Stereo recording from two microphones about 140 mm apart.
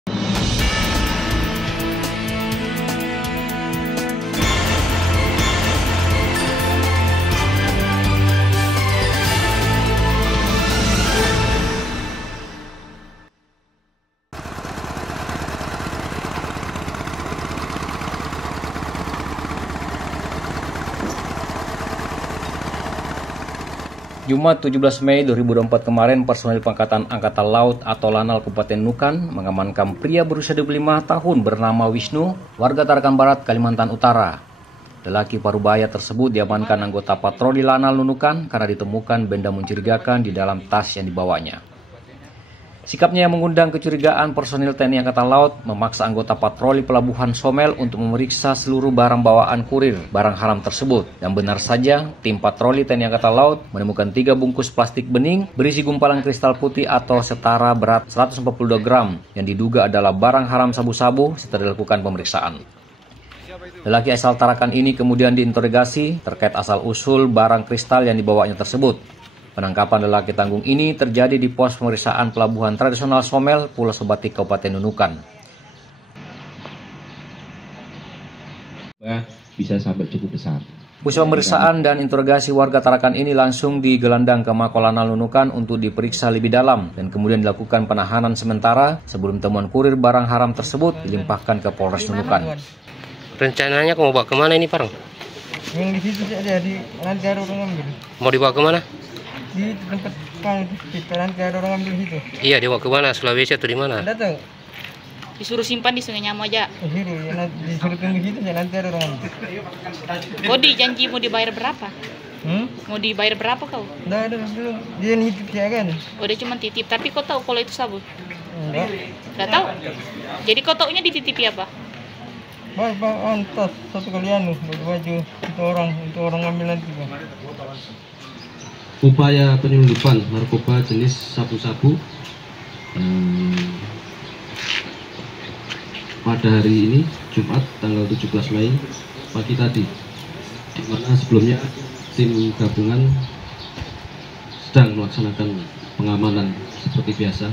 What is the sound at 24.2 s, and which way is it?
Speech, centre (ahead or behind).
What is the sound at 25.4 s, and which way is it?
A man's voice, 20° right (ahead or behind).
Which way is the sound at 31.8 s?
5° right (ahead or behind).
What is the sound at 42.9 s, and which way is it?
Speech, 10° right (ahead or behind).